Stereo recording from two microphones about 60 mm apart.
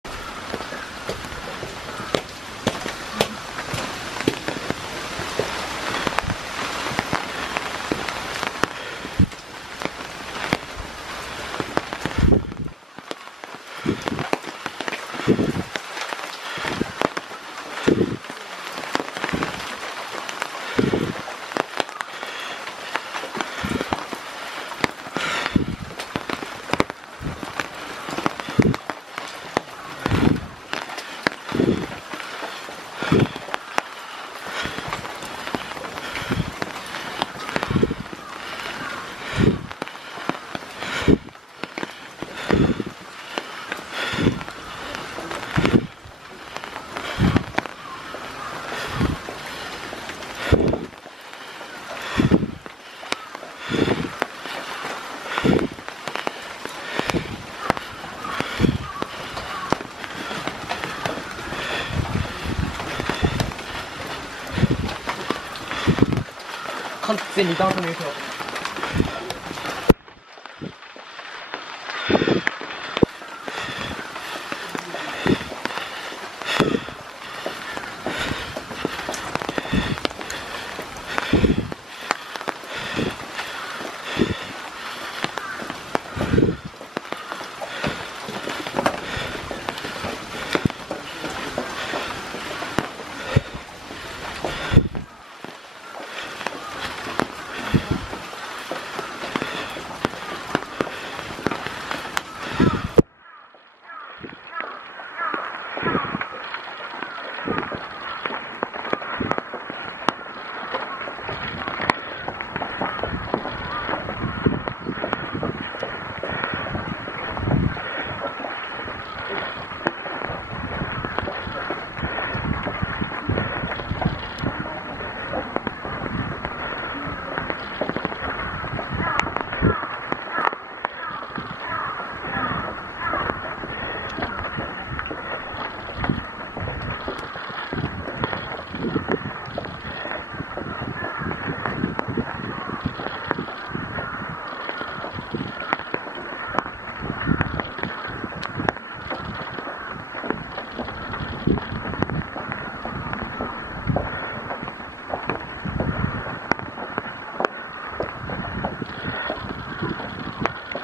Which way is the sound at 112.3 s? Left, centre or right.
Left.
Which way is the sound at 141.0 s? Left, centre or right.
Left.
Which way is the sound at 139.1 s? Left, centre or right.
Left.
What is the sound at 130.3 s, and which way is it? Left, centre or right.
Fireworks, left.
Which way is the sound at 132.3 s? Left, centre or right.
Left.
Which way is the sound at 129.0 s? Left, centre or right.
Left.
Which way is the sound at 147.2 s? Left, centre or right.
Left.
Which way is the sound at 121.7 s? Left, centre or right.
Left.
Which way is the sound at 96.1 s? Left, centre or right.
Centre.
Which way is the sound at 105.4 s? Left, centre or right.
Left.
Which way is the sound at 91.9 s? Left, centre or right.
Centre.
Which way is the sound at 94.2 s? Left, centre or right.
Centre.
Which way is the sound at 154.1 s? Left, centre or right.
Left.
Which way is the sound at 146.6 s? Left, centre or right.
Left.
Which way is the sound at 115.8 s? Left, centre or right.
Left.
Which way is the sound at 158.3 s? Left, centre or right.
Left.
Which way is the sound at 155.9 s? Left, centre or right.
Left.